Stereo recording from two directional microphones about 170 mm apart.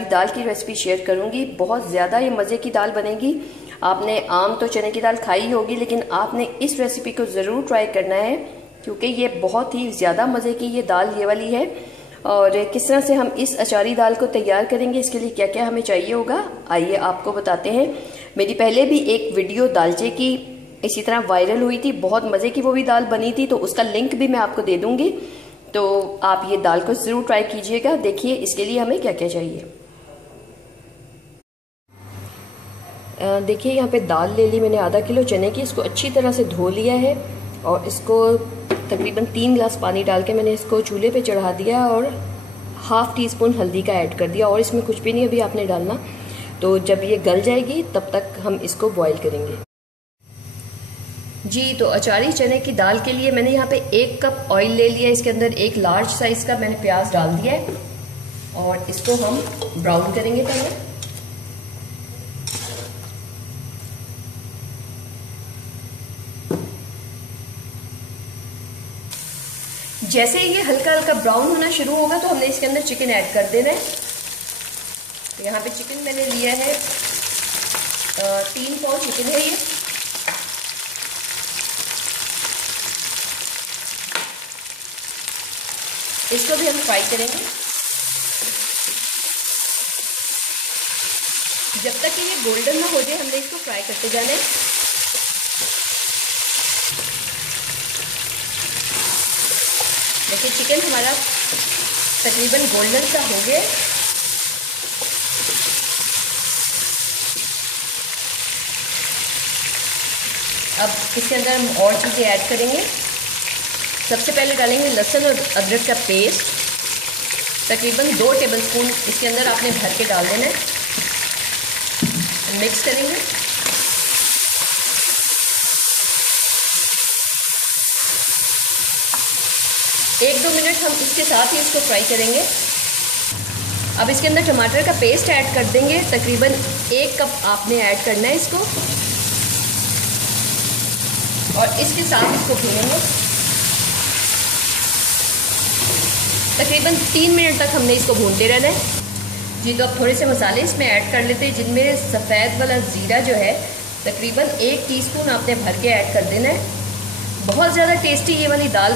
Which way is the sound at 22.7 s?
5° left (ahead or behind).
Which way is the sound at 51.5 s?
60° right (ahead or behind).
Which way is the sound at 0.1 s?
5° left (ahead or behind).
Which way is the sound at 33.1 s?
Centre (ahead or behind).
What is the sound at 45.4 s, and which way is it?
A woman's voice, centre (ahead or behind).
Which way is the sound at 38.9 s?
5° left (ahead or behind).